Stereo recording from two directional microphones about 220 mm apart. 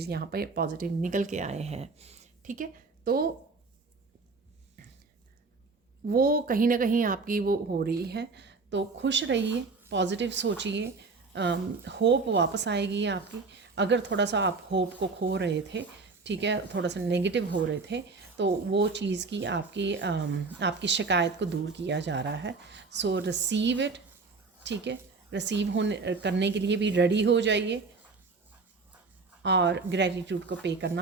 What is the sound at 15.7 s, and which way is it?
A woman's voice, 55° right (ahead or behind).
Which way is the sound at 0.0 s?
45° right (ahead or behind).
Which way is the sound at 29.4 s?
50° right (ahead or behind).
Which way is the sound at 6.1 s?
40° right (ahead or behind).